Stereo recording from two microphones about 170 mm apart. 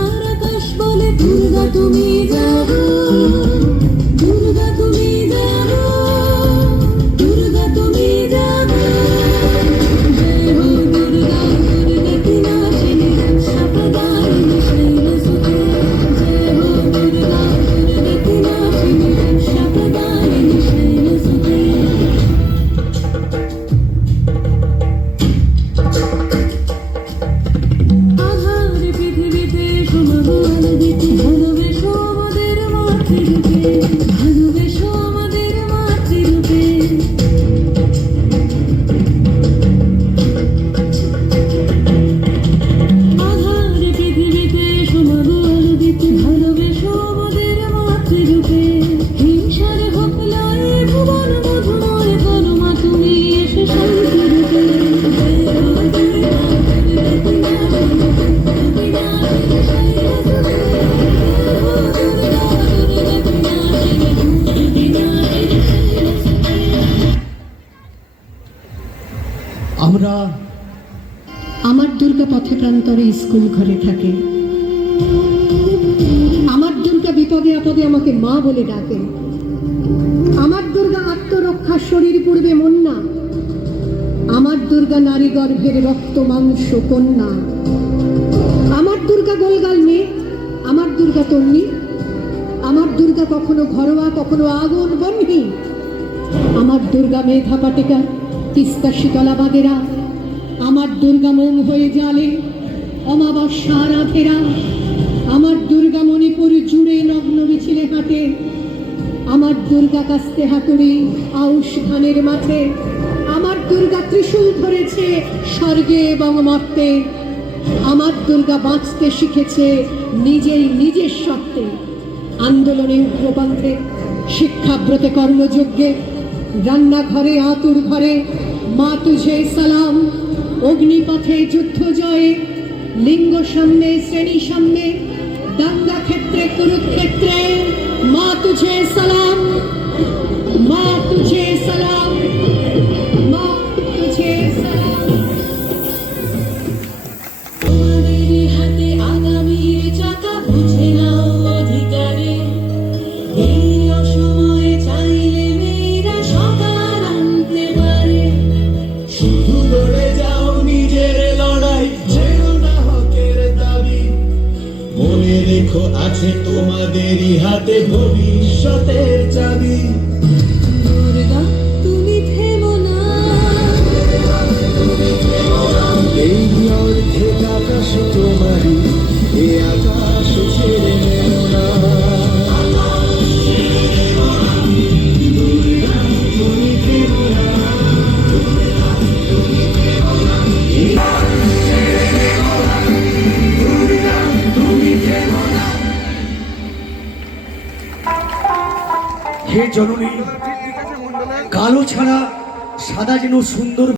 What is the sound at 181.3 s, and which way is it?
Music, 30° right (ahead or behind).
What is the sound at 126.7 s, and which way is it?
A woman's voice, 35° right (ahead or behind).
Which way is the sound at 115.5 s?
25° right (ahead or behind).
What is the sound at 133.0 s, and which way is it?
A woman's voice, 35° right (ahead or behind).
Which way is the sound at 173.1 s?
30° right (ahead or behind).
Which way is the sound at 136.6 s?
35° right (ahead or behind).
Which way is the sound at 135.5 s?
35° right (ahead or behind).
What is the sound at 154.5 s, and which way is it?
Music, 35° right (ahead or behind).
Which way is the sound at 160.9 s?
Centre (ahead or behind).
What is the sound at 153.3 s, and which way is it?
Music, 40° left (ahead or behind).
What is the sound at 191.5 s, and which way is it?
Music, 30° left (ahead or behind).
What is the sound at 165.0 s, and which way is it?
Music, centre (ahead or behind).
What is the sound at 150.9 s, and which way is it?
Music, 30° right (ahead or behind).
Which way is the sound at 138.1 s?
30° right (ahead or behind).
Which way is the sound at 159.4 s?
35° right (ahead or behind).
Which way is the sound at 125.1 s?
35° right (ahead or behind).